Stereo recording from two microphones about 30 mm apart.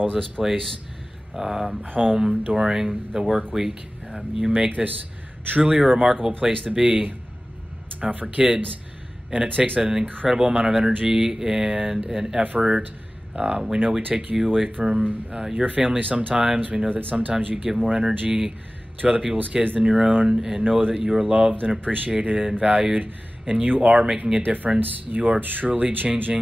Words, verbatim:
this place um, home during the work week. Um, you make this truly a remarkable place to be uh, for kids, and it takes an incredible amount of energy and, and effort. Uh, we know we take you away from uh, your family sometimes. We know that sometimes you give more energy to other people's kids than your own, and know that you are loved and appreciated and valued, and you are making a difference. You are truly changing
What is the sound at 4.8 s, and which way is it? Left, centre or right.
Mantra, centre.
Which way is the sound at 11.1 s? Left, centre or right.
Centre.